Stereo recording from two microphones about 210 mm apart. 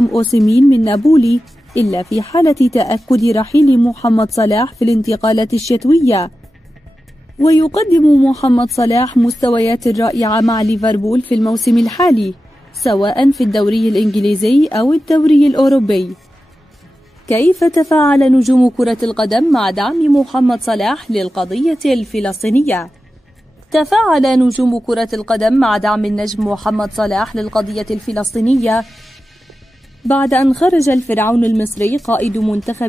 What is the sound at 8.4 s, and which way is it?
Speech, 15° left (ahead or behind).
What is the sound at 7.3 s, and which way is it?
Speech, 15° left (ahead or behind).